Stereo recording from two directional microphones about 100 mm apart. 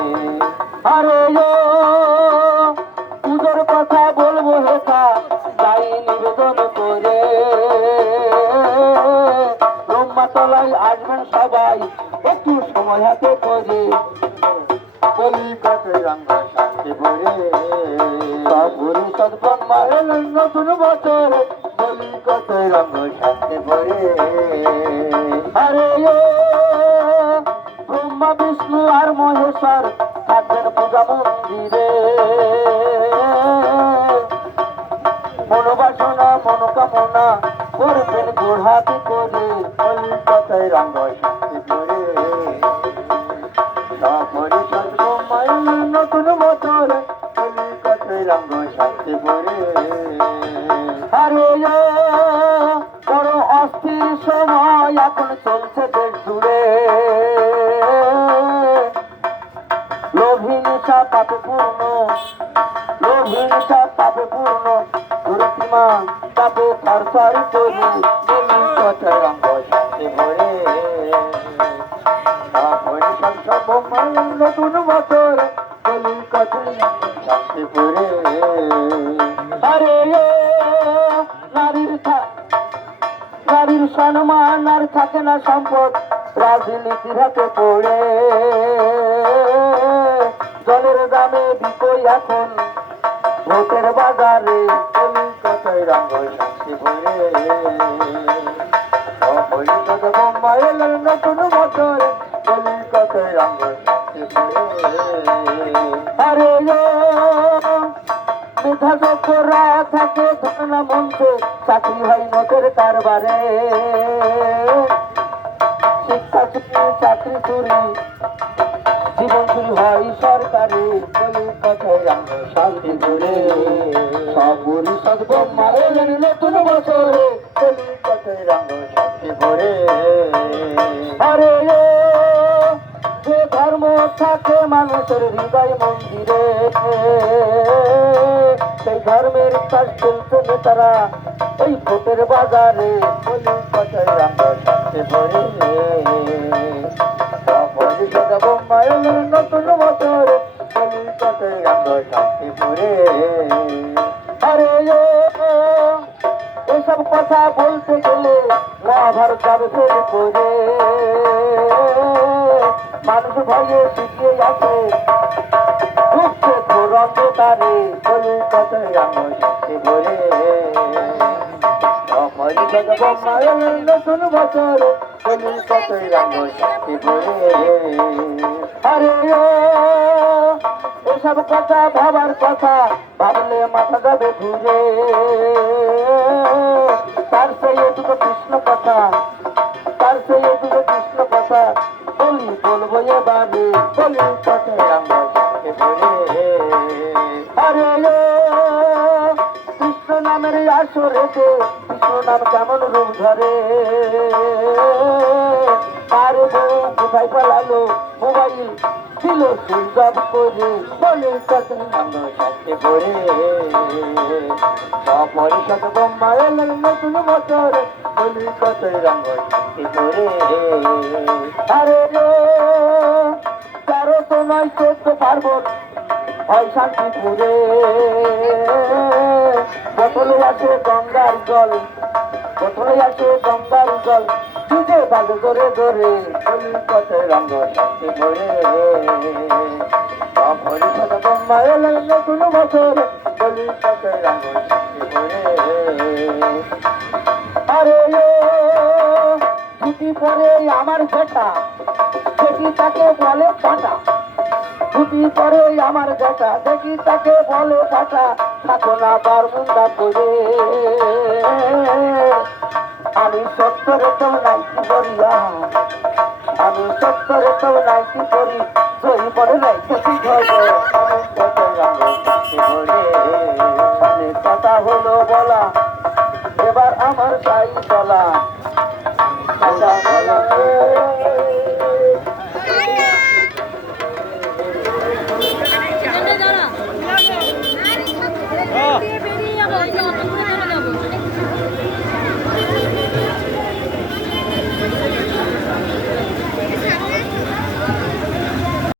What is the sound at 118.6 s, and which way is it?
Music, 55° right (ahead or behind).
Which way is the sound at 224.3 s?
35° right (ahead or behind).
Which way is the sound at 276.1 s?
25° right (ahead or behind).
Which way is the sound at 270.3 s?
20° left (ahead or behind).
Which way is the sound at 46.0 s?
35° right (ahead or behind).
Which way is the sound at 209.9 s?
35° right (ahead or behind).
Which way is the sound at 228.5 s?
30° right (ahead or behind).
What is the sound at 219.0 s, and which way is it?
Speech, 35° right (ahead or behind).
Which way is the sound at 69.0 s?
35° right (ahead or behind).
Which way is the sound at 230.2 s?
30° right (ahead or behind).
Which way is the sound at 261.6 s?
30° right (ahead or behind).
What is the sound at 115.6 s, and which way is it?
Music, 40° right (ahead or behind).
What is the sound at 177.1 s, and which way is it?
Music, 40° right (ahead or behind).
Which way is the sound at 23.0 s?
35° right (ahead or behind).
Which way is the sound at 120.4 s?
45° right (ahead or behind).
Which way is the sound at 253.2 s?
35° right (ahead or behind).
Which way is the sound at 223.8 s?
25° right (ahead or behind).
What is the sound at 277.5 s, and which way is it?
Music, 35° right (ahead or behind).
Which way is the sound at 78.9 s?
50° right (ahead or behind).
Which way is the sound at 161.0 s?
30° right (ahead or behind).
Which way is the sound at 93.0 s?
30° right (ahead or behind).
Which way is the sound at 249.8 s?
35° right (ahead or behind).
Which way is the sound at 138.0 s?
35° right (ahead or behind).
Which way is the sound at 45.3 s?
30° right (ahead or behind).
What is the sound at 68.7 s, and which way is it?
Music, 40° right (ahead or behind).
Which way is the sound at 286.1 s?
85° left.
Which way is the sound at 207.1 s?
30° right (ahead or behind).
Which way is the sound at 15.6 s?
35° right (ahead or behind).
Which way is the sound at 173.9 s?
35° right (ahead or behind).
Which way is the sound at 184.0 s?
35° right (ahead or behind).